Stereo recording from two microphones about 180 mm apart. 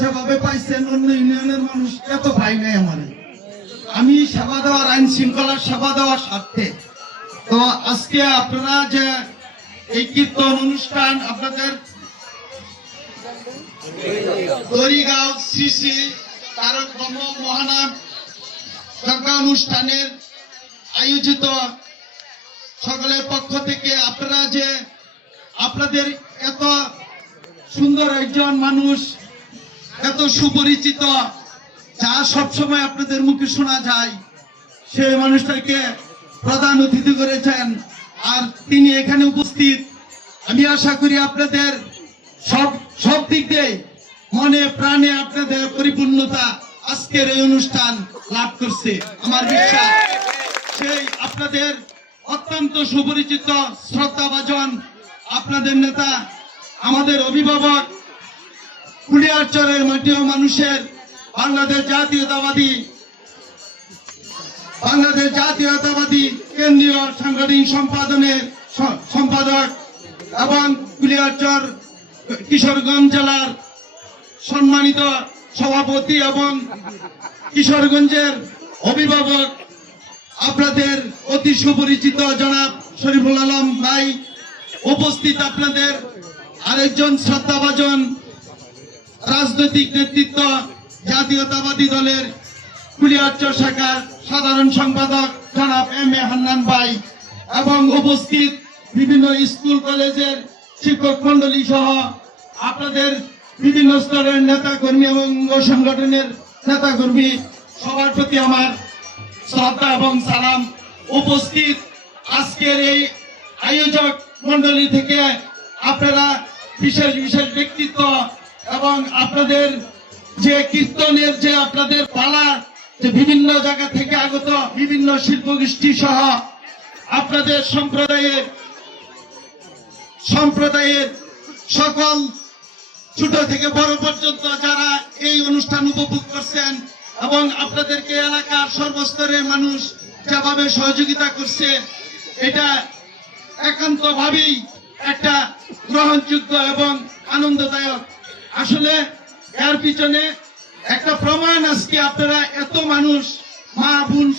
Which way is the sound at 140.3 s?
45° right (ahead or behind).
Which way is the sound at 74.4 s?
45° right (ahead or behind).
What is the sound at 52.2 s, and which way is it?
A man's voice, 45° right (ahead or behind).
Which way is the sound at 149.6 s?
50° right (ahead or behind).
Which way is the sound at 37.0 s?
50° right (ahead or behind).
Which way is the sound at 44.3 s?
55° right (ahead or behind).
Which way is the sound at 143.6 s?
45° right (ahead or behind).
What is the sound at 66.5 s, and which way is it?
A man's voice, 55° right (ahead or behind).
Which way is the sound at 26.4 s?
45° right (ahead or behind).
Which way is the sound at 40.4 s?
55° right (ahead or behind).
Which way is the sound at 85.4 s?
50° right (ahead or behind).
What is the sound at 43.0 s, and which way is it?
A man's voice, 55° right (ahead or behind).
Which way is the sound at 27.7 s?
65° right (ahead or behind).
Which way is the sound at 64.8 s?
55° right (ahead or behind).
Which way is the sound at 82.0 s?
50° right (ahead or behind).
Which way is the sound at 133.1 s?
40° right (ahead or behind).